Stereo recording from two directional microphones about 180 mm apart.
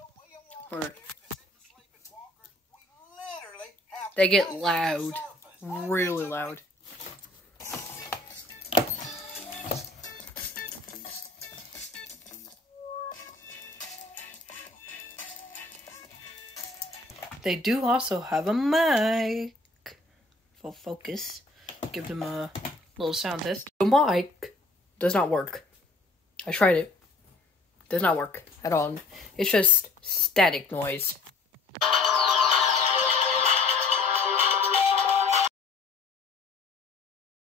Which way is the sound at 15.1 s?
45° left (ahead or behind).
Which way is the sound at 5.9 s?
15° left (ahead or behind).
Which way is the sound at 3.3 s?
5° left (ahead or behind).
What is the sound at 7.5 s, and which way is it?
Printer, 15° left (ahead or behind).